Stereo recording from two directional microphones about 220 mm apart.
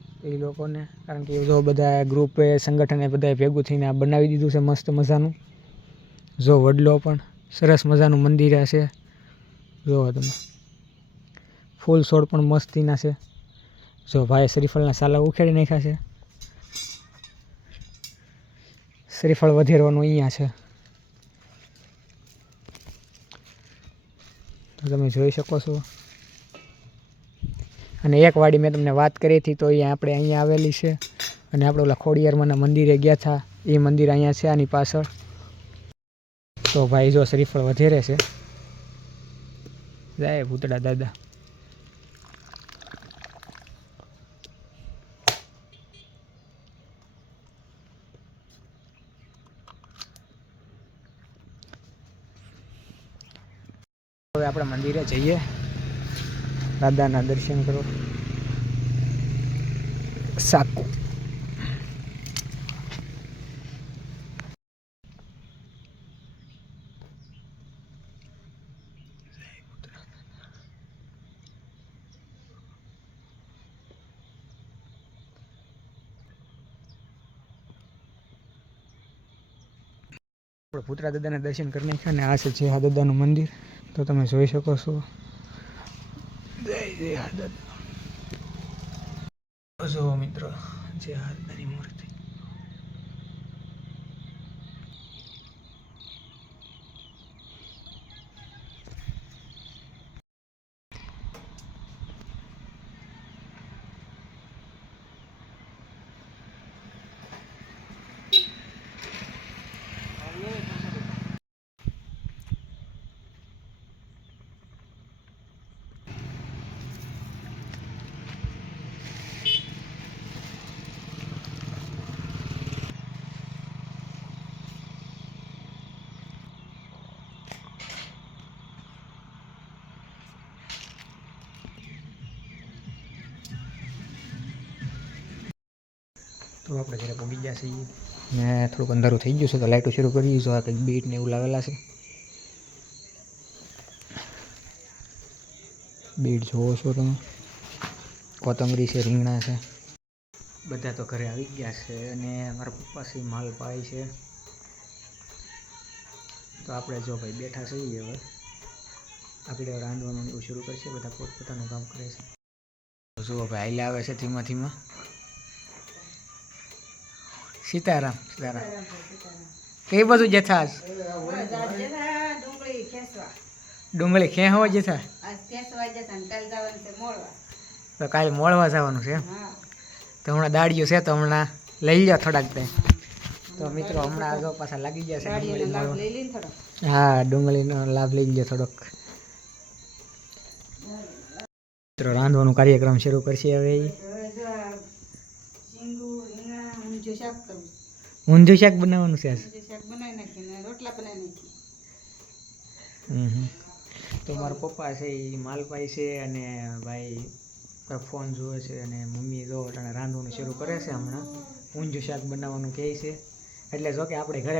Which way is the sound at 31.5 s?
30° left (ahead or behind).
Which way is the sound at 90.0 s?
10° right (ahead or behind).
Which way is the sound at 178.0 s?
10° right (ahead or behind).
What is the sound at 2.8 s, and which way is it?
Speech, 5° left (ahead or behind).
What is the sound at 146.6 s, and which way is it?
Speech, 25° right (ahead or behind).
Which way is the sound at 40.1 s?
30° right (ahead or behind).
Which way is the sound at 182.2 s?
15° right (ahead or behind).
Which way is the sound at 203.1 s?
40° right (ahead or behind).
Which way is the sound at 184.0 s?
Centre (ahead or behind).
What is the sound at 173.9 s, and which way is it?
Speech, centre (ahead or behind).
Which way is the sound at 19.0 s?
10° left (ahead or behind).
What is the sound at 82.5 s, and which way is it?
Speech, 20° right (ahead or behind).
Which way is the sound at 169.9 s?
5° right (ahead or behind).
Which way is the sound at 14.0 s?
25° left (ahead or behind).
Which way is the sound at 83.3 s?
Centre (ahead or behind).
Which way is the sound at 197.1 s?
Centre (ahead or behind).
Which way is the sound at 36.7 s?
25° right (ahead or behind).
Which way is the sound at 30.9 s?
55° left (ahead or behind).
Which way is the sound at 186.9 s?
15° right (ahead or behind).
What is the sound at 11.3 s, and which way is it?
Speech, 20° left (ahead or behind).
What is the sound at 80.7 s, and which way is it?
Speech, centre (ahead or behind).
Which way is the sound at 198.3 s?
45° right (ahead or behind).